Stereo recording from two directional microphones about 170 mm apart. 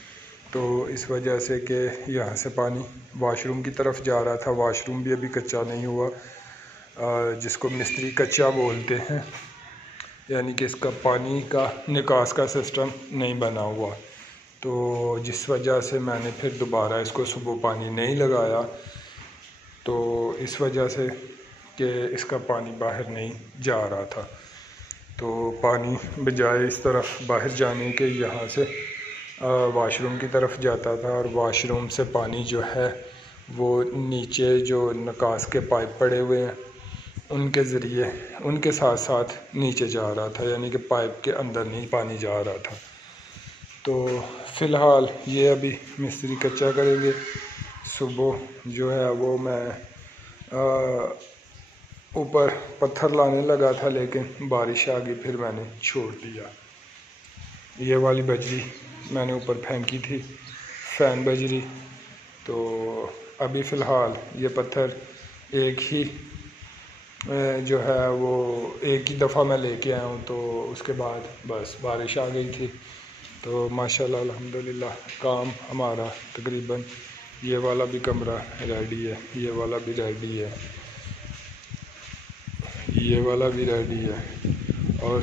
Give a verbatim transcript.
तो इस वजह से कि यहाँ से पानी वाशरूम की तरफ जा रहा था। वाशरूम भी अभी कच्चा नहीं हुआ, जिसको मिस्त्री कच्चा बोलते हैं, यानी कि इसका पानी का निकास का सिस्टम नहीं बना हुआ। तो जिस वजह से मैंने फिर दोबारा इसको सुबह पानी नहीं लगाया, तो इस वजह से कि इसका पानी बाहर नहीं जा रहा था। तो पानी बजाय इस तरफ बाहर जाने के यहाँ से वाशरूम की तरफ जाता था, और वाशरूम से पानी जो है वो नीचे जो निकास के पाइप पड़े हुए हैं उनके ज़रिए उनके साथ साथ नीचे जा रहा था, यानी कि पाइप के अंदर नहीं पानी जा रहा था। तो फ़िलहाल ये अभी मिस्त्री कच्चा करेंगे। सुबह जो है वो मैं ऊपर पत्थर लाने लगा था, लेकिन बारिश आ गई, फिर मैंने छोड़ दिया। ये वाली बजरी मैंने ऊपर फेंकी थी, फ़ैन बजरी। तो अभी फ़िलहाल ये पत्थर एक ही जो है वो एक ही दफ़ा मैं लेके आया हूँ। तो उसके बाद बस बारिश आ गई थी। तो माशाल्लाह अल्हम्दुलिल्लाह काम हमारा तकरीबन ये वाला भी कमरा रेडी है, ये वाला भी रेडी है, ये वाला भी रेडी है, और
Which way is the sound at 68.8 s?
20° left (ahead or behind).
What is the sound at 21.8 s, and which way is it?
Speech, 30° left (ahead or behind).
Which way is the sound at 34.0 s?
25° left (ahead or behind).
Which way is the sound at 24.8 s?
20° left (ahead or behind).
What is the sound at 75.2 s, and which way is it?
Speech, 30° left (ahead or behind).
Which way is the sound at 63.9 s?
15° left (ahead or behind).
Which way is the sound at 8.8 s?
35° left (ahead or behind).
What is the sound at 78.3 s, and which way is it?
Speech, 15° left (ahead or behind).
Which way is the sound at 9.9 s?
35° left (ahead or behind).